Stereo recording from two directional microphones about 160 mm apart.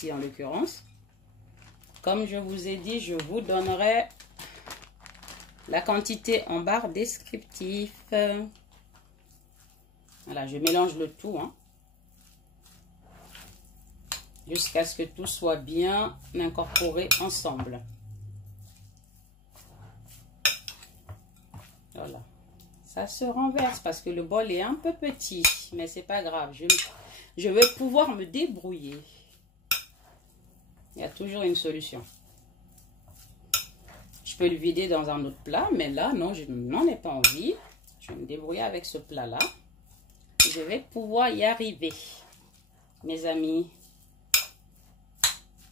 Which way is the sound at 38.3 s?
55° left (ahead or behind).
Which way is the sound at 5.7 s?
70° left (ahead or behind).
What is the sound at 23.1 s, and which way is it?
Speech, 60° left (ahead or behind).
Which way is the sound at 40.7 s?
60° left (ahead or behind).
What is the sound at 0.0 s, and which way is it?
Speech, 65° left (ahead or behind).